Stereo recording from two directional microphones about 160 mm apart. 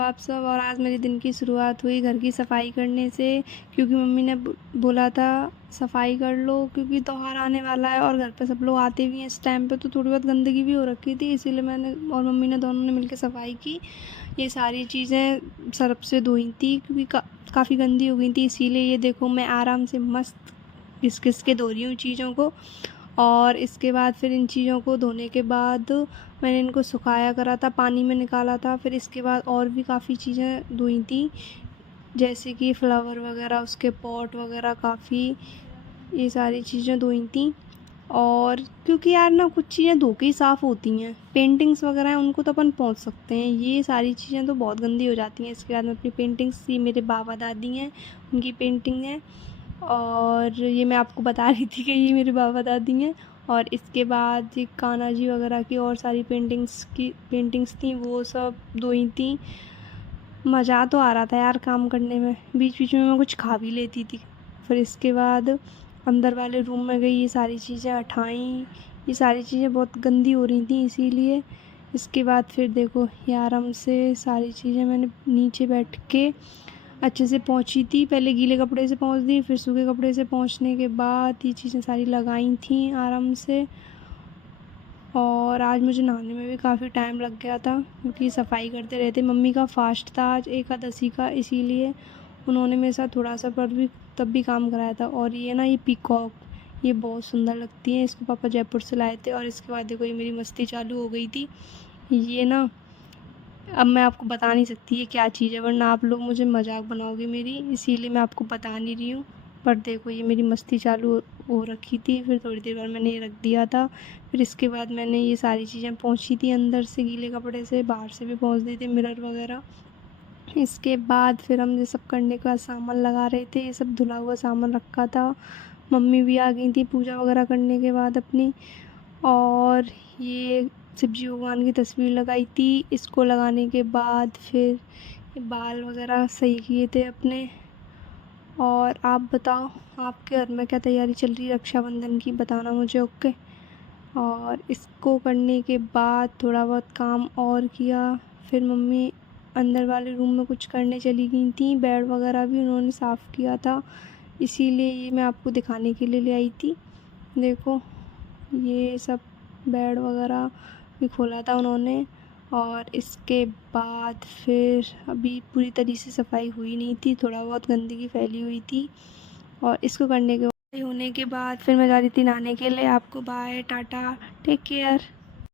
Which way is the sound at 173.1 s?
Centre (ahead or behind).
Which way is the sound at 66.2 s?
55° left (ahead or behind).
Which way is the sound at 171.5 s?
70° left (ahead or behind).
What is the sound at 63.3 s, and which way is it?
Speech, 55° left (ahead or behind).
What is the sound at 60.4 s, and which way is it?
Speech, 45° left (ahead or behind).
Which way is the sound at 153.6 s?
55° left (ahead or behind).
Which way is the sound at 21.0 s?
50° left (ahead or behind).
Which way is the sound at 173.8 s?
65° left (ahead or behind).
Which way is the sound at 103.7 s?
50° left (ahead or behind).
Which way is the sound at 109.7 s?
55° left (ahead or behind).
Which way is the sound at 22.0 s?
50° left (ahead or behind).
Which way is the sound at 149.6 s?
40° left (ahead or behind).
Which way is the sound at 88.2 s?
50° left (ahead or behind).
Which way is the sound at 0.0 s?
60° left (ahead or behind).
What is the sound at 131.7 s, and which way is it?
Speech, 60° left (ahead or behind).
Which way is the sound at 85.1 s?
50° left (ahead or behind).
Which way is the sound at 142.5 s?
45° left (ahead or behind).